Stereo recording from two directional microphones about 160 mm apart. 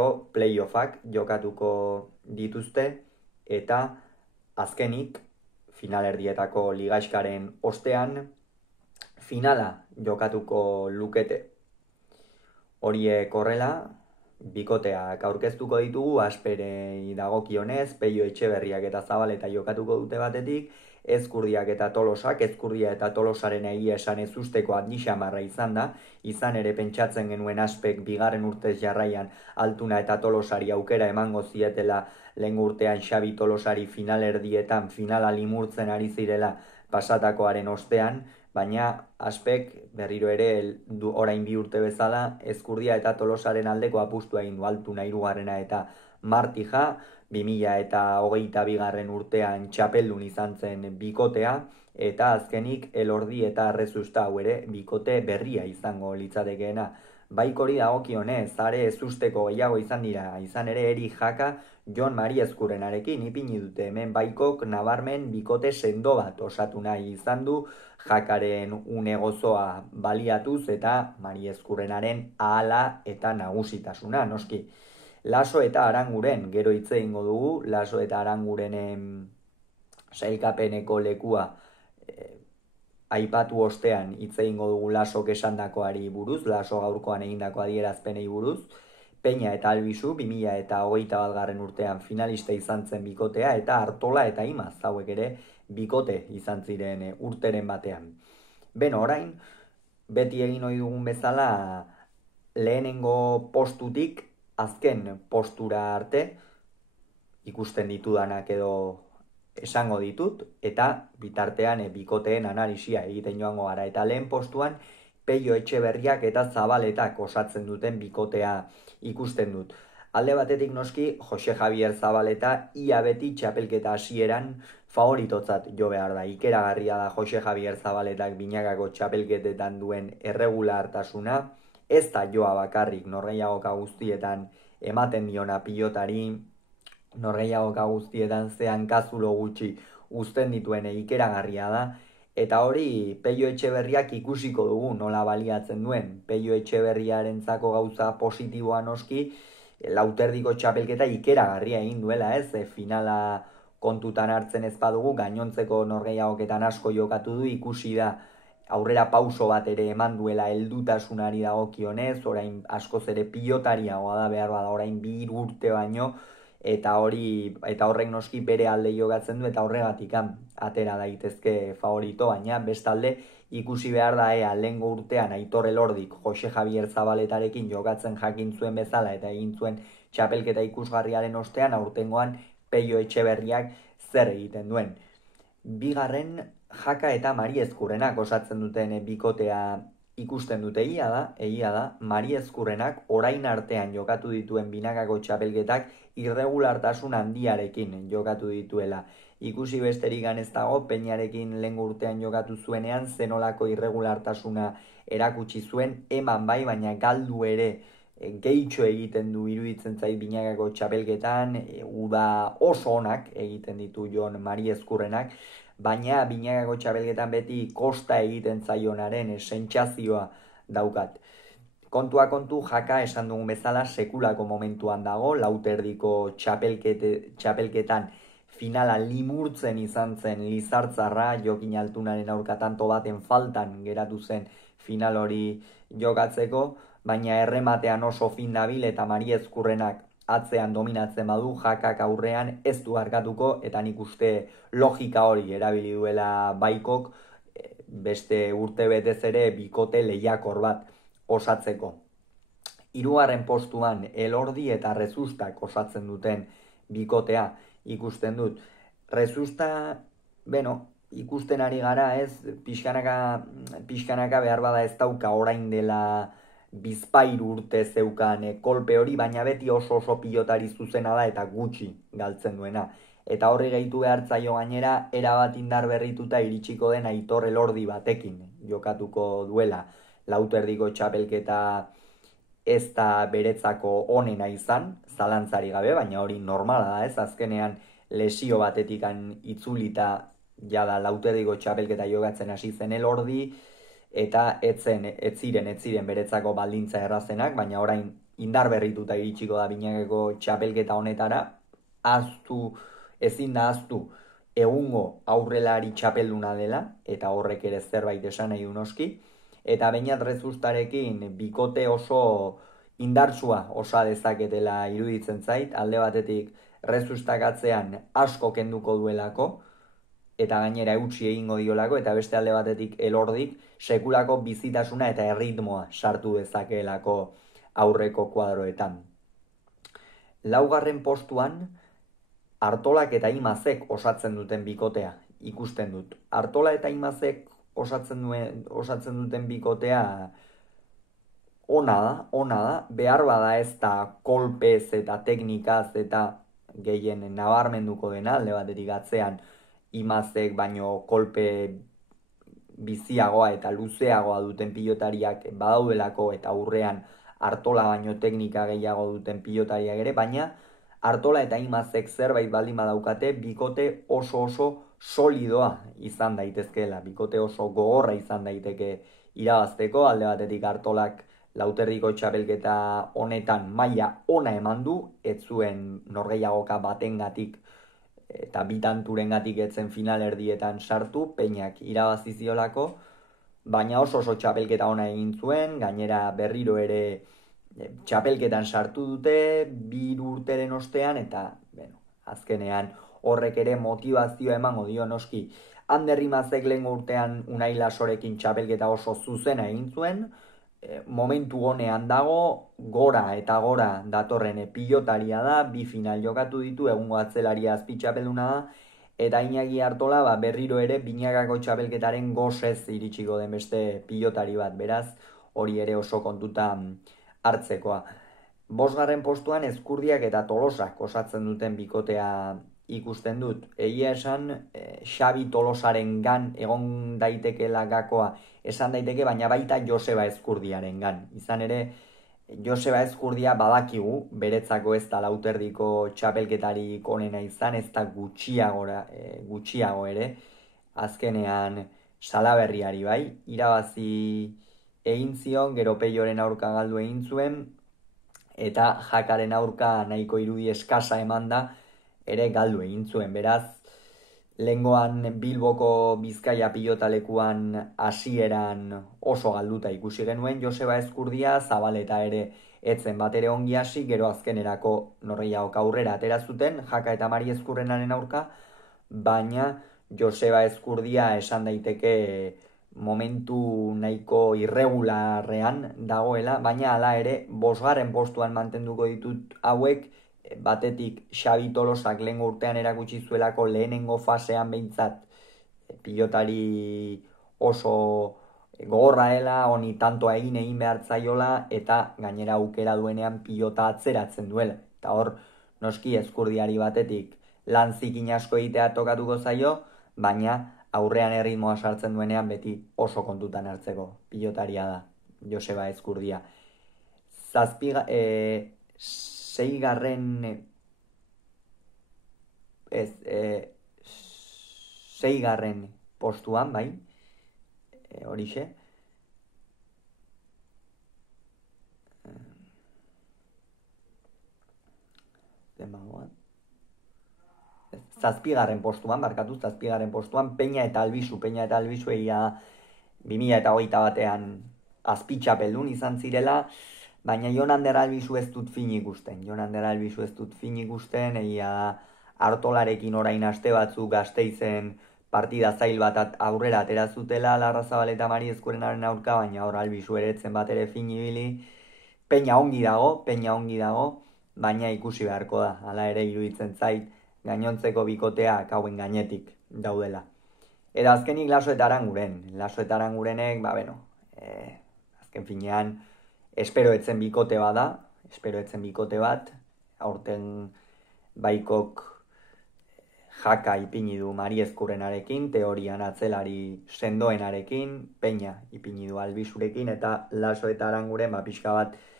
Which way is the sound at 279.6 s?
20° left (ahead or behind).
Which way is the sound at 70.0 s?
15° left (ahead or behind).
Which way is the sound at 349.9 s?
20° left (ahead or behind).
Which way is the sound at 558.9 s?
20° left (ahead or behind).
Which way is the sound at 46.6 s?
20° left (ahead or behind).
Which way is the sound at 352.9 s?
20° left (ahead or behind).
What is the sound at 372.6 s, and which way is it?
Speech, 20° left (ahead or behind).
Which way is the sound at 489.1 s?
20° left (ahead or behind).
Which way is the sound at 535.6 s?
20° left (ahead or behind).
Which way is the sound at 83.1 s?
15° left (ahead or behind).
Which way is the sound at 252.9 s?
20° left (ahead or behind).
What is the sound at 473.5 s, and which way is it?
Speech, 30° left (ahead or behind).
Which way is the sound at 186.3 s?
20° left (ahead or behind).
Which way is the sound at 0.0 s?
20° left (ahead or behind).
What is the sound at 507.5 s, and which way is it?
Speech, 20° left (ahead or behind).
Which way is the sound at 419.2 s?
20° left (ahead or behind).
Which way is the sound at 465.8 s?
20° left (ahead or behind).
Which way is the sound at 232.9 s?
15° left (ahead or behind).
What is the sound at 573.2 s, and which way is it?
Speech, 15° left (ahead or behind).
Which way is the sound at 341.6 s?
20° left (ahead or behind).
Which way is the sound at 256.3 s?
20° left (ahead or behind).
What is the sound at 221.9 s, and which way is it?
Speech, 20° left (ahead or behind).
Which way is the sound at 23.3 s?
20° left (ahead or behind).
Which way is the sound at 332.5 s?
20° left (ahead or behind).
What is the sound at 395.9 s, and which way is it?
Speech, 20° left (ahead or behind).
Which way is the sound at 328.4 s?
20° left (ahead or behind).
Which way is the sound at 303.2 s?
20° left (ahead or behind).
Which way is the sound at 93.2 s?
15° left (ahead or behind).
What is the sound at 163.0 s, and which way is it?
Speech, 20° left (ahead or behind).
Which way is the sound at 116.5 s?
15° left (ahead or behind).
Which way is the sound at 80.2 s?
15° left (ahead or behind).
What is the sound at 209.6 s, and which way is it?
Speech, 20° left (ahead or behind).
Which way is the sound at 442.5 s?
20° left (ahead or behind).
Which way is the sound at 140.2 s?
15° left (ahead or behind).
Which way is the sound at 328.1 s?
30° left (ahead or behind).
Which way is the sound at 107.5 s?
15° left (ahead or behind).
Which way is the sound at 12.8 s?
20° left (ahead or behind).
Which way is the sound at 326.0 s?
20° left (ahead or behind).